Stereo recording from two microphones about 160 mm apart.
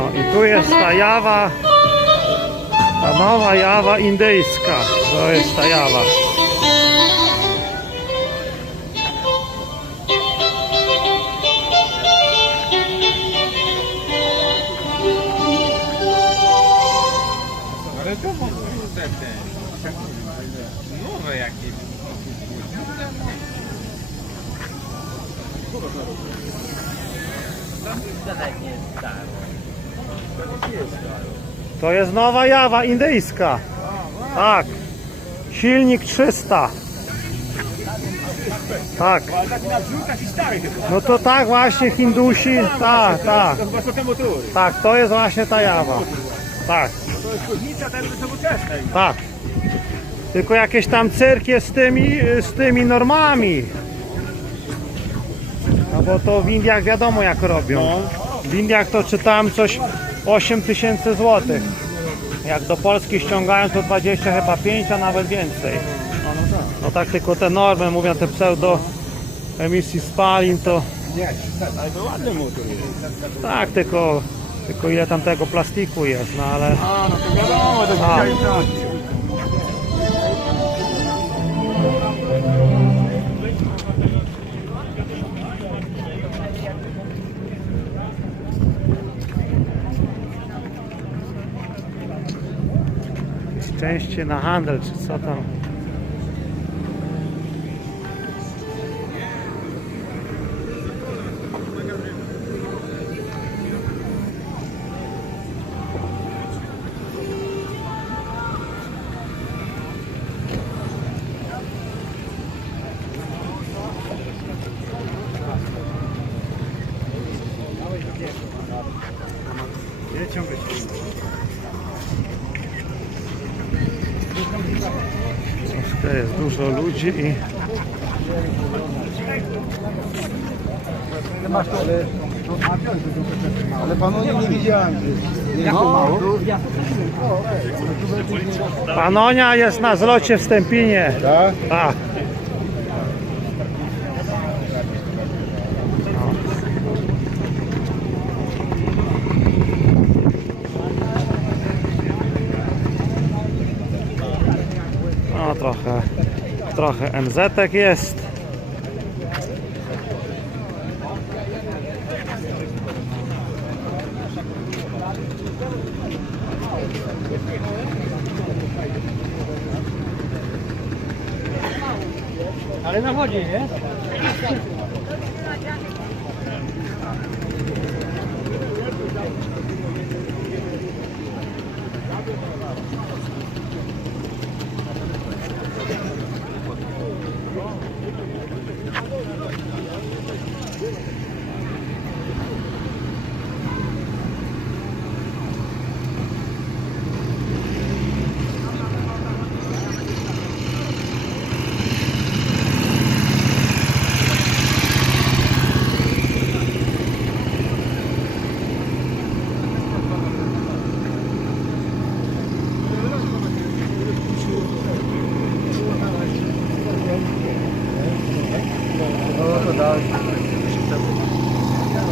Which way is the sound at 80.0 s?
50° right (ahead or behind).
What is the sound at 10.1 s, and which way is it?
Music, 35° left (ahead or behind).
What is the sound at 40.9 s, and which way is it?
Speech, 20° left (ahead or behind).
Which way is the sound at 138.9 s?
Centre (ahead or behind).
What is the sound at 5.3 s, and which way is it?
Speech, 65° right (ahead or behind).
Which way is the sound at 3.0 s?
20° right (ahead or behind).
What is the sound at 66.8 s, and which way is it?
Speech, centre (ahead or behind).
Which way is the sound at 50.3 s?
Centre (ahead or behind).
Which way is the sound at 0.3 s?
15° right (ahead or behind).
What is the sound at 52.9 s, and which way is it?
Speech, 20° left (ahead or behind).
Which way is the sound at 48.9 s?
5° right (ahead or behind).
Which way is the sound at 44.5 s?
20° left (ahead or behind).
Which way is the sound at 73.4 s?
10° left (ahead or behind).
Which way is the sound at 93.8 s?
10° left (ahead or behind).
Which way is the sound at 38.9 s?
20° left (ahead or behind).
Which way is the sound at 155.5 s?
10° left (ahead or behind).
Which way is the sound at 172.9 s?
30° right (ahead or behind).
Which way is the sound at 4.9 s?
70° right (ahead or behind).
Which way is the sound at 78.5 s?
45° right (ahead or behind).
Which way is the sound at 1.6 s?
40° right (ahead or behind).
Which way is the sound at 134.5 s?
60° left (ahead or behind).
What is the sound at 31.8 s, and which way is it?
Speech, 10° left (ahead or behind).